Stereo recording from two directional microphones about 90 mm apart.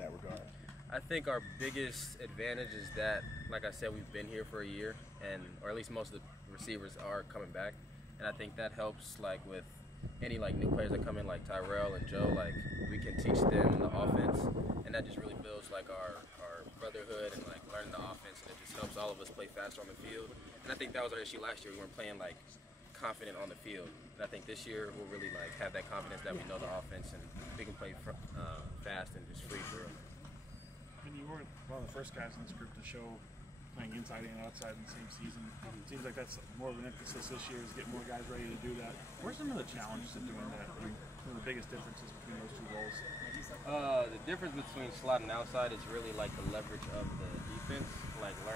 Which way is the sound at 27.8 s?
Centre (ahead or behind).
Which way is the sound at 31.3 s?
10° right (ahead or behind).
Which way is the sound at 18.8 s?
Centre (ahead or behind).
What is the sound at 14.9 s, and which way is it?
Speech, centre (ahead or behind).